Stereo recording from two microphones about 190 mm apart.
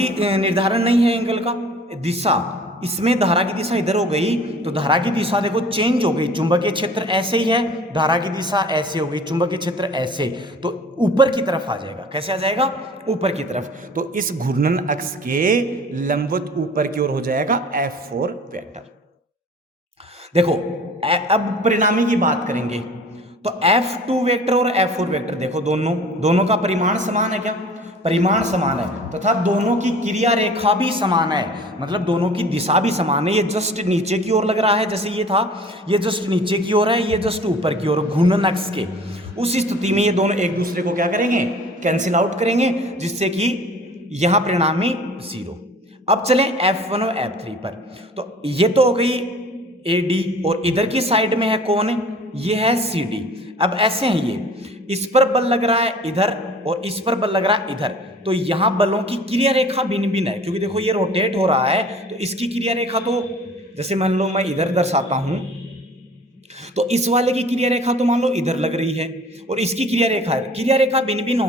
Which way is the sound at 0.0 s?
30° right (ahead or behind).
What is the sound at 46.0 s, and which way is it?
A man's voice, 35° right (ahead or behind).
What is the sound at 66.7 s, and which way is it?
A man's voice, 35° right (ahead or behind).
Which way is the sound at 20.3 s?
30° right (ahead or behind).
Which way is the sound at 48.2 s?
30° right (ahead or behind).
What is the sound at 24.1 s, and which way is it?
A man's voice, 35° right (ahead or behind).